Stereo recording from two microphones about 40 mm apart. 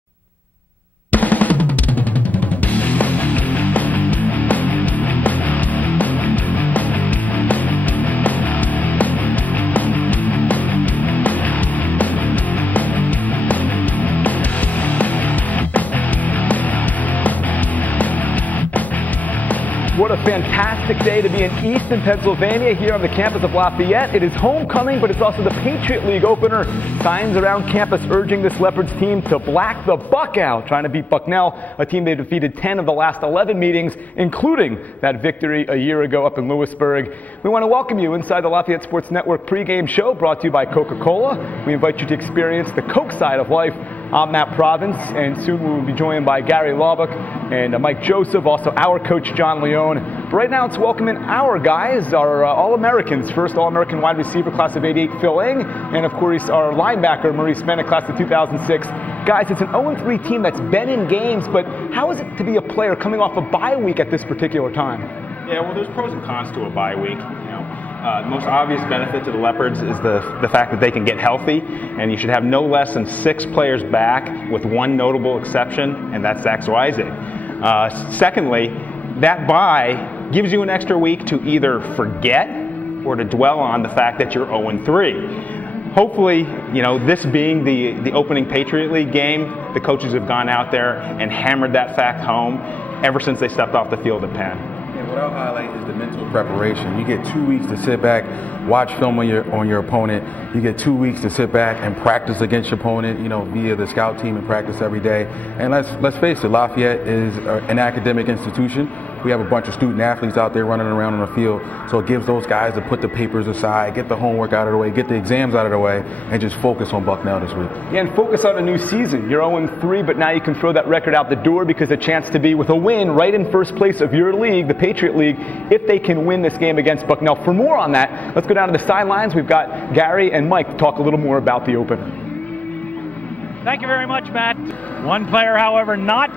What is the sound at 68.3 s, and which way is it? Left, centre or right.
Speech, left.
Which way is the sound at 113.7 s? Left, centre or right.
Left.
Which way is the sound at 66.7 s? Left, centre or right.
Left.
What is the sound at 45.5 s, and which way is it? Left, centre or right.
A man's voice, left.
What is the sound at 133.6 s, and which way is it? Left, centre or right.
A man's voice, left.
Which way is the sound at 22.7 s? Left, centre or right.
Left.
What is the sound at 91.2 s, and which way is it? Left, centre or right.
Speech, left.